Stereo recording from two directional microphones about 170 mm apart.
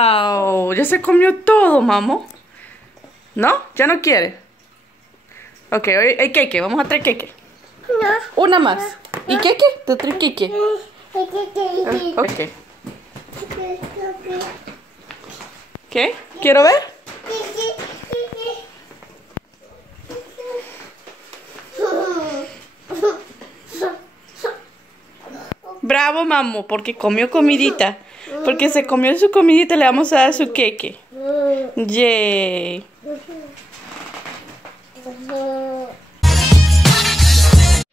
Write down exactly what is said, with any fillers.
¡Wow! Ya se comió todo, mamo. ¿No? ¿Ya no quiere? Ok, hoy hay queque. Vamos a traer queque. No. Una más. ¿Y queque? Te trae queque. Ok. ¿Qué? ¿Quiero ver? Bravo, mamo, porque comió comidita. Porque se comió su comidita, le vamos a dar su queque. Yay.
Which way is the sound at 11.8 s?
15° right (ahead or behind).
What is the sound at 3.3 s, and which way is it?
Speech, 15° left (ahead or behind).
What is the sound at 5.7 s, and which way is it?
A woman's voice, 15° left (ahead or behind).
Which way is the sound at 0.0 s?
35° left (ahead or behind).